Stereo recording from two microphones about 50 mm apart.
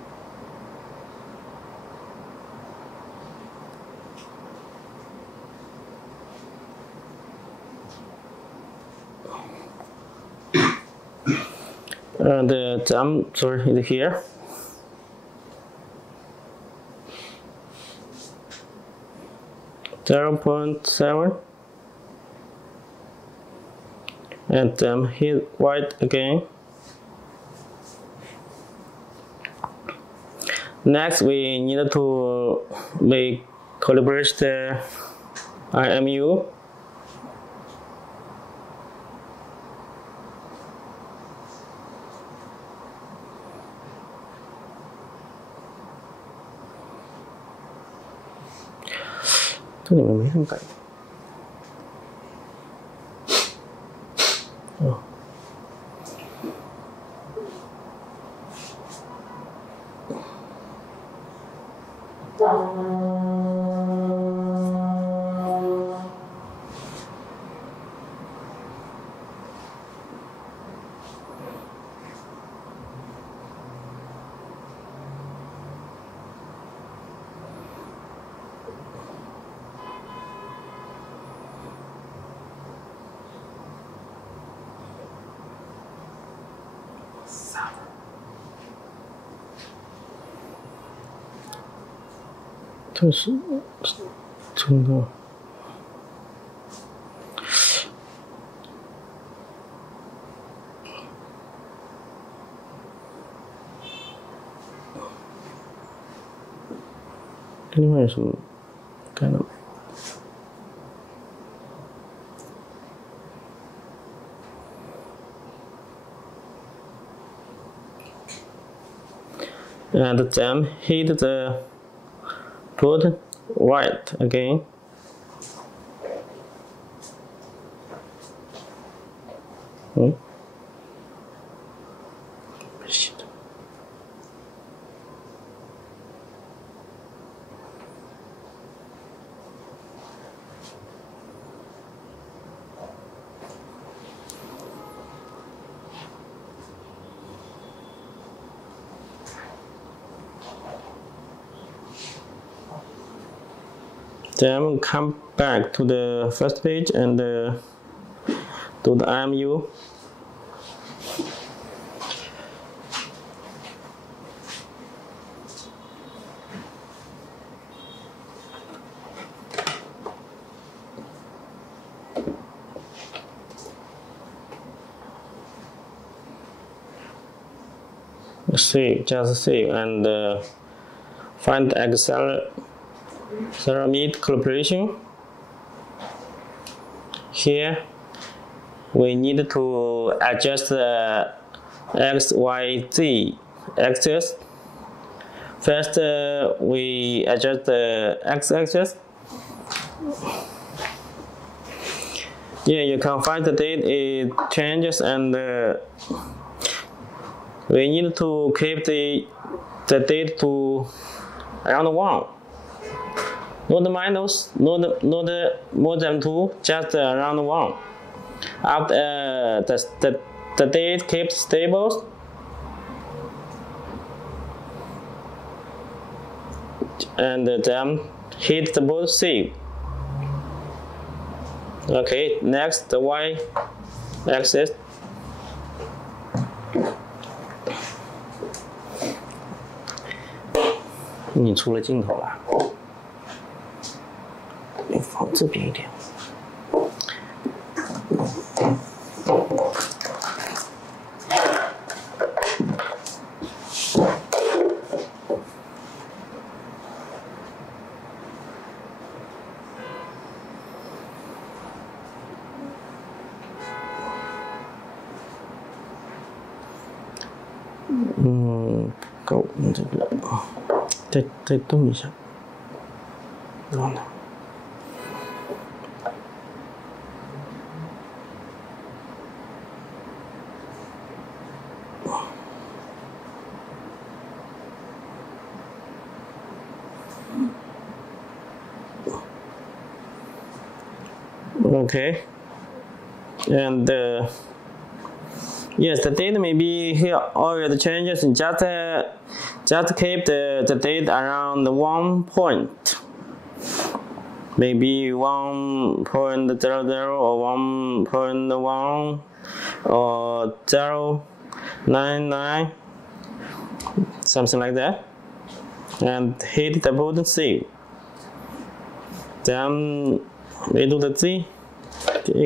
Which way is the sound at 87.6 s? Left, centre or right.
Right.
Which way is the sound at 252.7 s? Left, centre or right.
Right.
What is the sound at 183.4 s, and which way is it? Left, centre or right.
Speech, right.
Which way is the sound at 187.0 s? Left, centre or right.
Right.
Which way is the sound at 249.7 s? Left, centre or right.
Right.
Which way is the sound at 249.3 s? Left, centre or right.
Right.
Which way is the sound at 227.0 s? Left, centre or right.
Right.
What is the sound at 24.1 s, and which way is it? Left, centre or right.
Speech, right.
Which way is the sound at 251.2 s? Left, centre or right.
Right.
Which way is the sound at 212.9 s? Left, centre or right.
Right.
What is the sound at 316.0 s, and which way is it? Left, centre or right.
Speech, right.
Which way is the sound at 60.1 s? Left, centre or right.
Right.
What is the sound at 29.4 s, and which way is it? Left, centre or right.
Finger snapping, right.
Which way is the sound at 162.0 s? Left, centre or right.
Right.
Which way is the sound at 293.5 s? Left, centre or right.
Right.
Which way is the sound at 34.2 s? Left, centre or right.
Right.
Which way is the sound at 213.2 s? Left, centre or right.
Centre.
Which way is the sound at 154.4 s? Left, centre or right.
Right.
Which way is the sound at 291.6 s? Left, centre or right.
Right.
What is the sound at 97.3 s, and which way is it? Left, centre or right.
Owl, right.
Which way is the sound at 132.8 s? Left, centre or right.
Right.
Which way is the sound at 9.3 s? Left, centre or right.
Right.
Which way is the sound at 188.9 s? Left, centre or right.
Centre.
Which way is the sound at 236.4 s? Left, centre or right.
Right.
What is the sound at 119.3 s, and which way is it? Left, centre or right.
Speech, right.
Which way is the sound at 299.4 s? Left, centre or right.
Right.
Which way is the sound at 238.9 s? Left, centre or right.
Right.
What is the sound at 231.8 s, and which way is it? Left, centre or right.
Speech, right.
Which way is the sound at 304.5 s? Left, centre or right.
Right.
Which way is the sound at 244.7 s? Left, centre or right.
Right.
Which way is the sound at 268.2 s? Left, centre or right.
Right.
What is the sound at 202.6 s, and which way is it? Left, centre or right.
Speech, centre.